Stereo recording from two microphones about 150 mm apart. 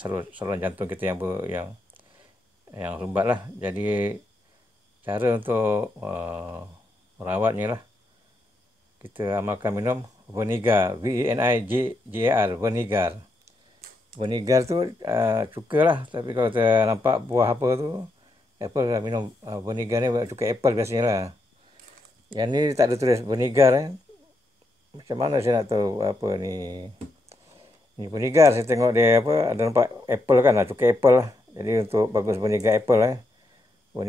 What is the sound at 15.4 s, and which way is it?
Speech, 35° right (ahead or behind).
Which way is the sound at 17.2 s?
20° right (ahead or behind).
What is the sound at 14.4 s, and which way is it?
Speech, 20° right (ahead or behind).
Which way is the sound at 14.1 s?
35° right (ahead or behind).